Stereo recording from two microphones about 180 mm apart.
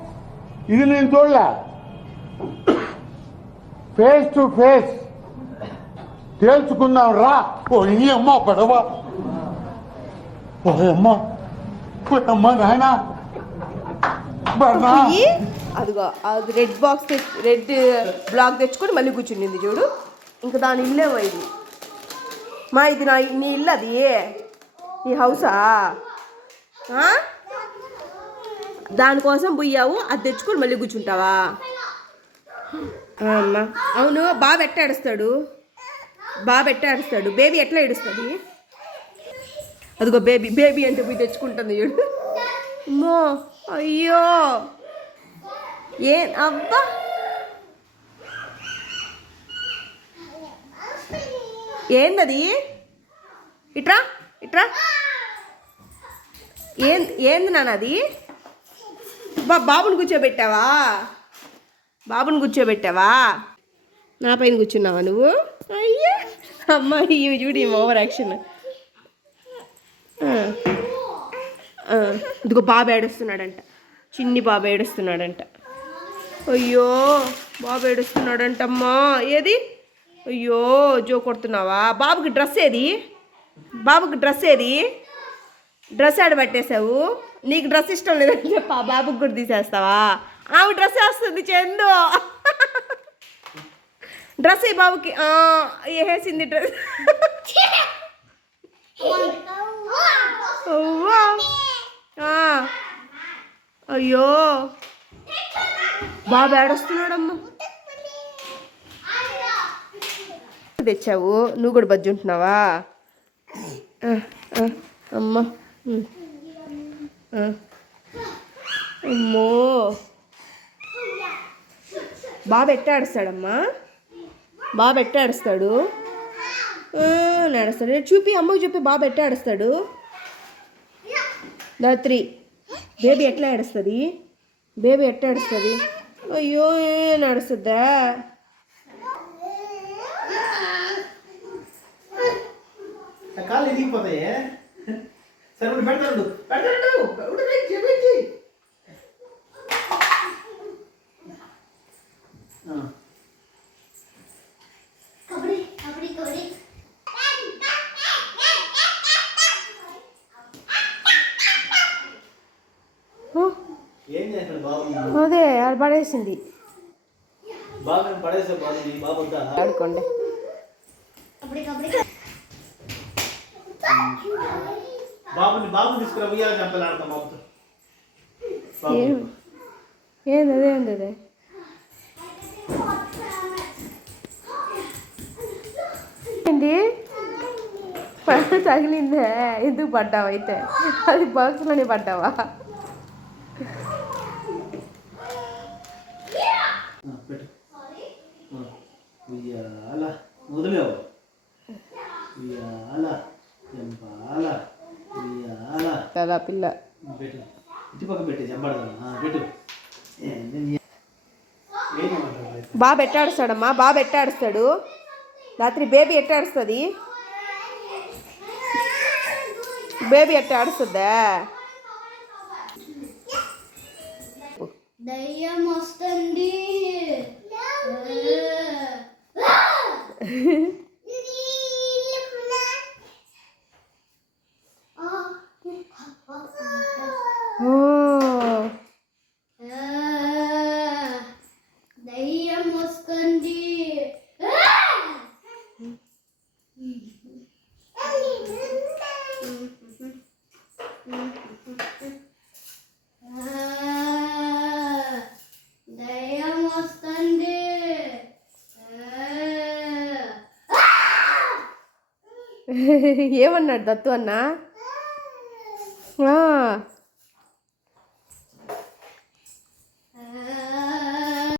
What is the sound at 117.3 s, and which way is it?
Speech, 55° right (ahead or behind).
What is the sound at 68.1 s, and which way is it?
A child's voice, 35° right (ahead or behind).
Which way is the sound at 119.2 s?
50° right (ahead or behind).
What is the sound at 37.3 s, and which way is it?
A woman's voice, 15° right (ahead or behind).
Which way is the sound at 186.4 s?
10° right (ahead or behind).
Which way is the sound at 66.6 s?
10° left (ahead or behind).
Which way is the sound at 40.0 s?
Centre (ahead or behind).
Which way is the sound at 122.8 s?
40° right (ahead or behind).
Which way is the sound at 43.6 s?
10° right (ahead or behind).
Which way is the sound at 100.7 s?
10° right (ahead or behind).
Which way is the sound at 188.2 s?
10° right (ahead or behind).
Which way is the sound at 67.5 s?
25° right (ahead or behind).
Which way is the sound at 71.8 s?
25° right (ahead or behind).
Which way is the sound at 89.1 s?
10° right (ahead or behind).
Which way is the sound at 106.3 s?
15° right (ahead or behind).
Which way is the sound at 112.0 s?
Centre (ahead or behind).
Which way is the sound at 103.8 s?
10° right (ahead or behind).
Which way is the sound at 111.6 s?
10° left (ahead or behind).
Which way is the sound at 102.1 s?
10° right (ahead or behind).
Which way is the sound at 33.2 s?
10° right (ahead or behind).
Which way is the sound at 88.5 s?
25° right (ahead or behind).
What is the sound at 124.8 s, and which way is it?
Speech, 30° right (ahead or behind).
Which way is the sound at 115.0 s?
20° right (ahead or behind).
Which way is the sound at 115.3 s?
35° right (ahead or behind).